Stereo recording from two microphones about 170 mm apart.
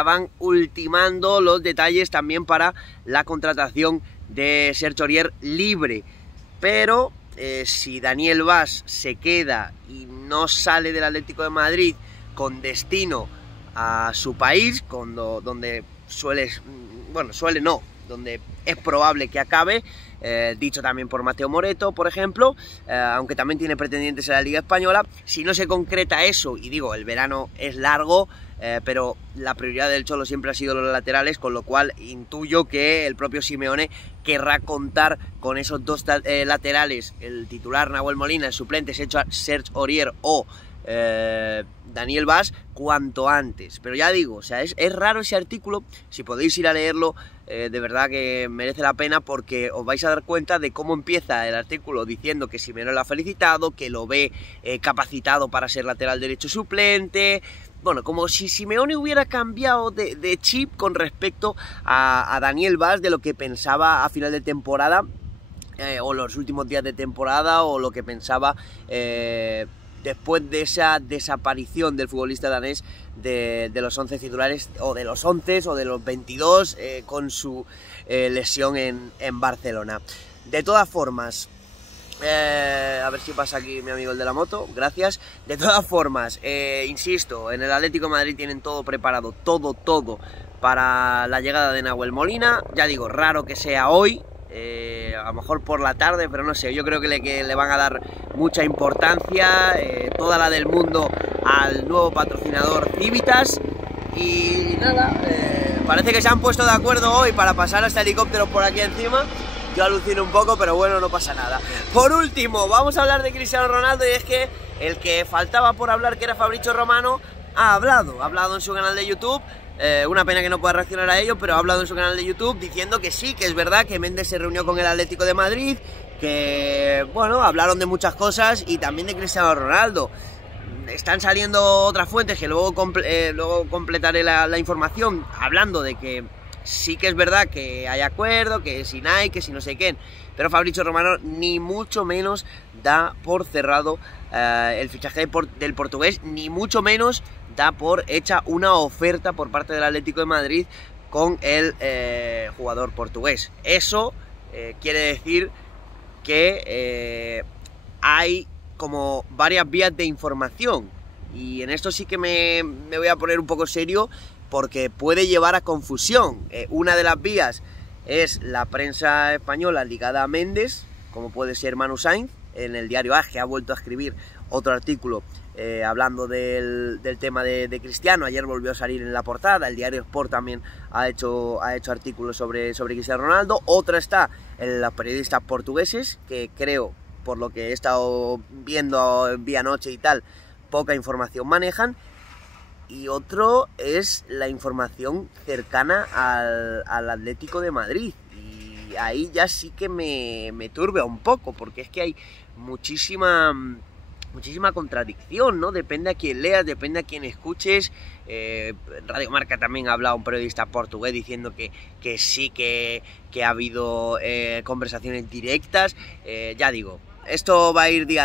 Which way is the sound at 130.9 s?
15° right (ahead or behind).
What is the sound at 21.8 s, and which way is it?
Speech, 5° right (ahead or behind).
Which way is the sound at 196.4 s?
5° right (ahead or behind).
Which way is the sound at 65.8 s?
10° right (ahead or behind).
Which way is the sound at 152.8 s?
10° right (ahead or behind).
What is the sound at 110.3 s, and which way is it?
Speech, centre (ahead or behind).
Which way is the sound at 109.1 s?
Centre (ahead or behind).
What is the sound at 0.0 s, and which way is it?
A man's voice, 15° right (ahead or behind).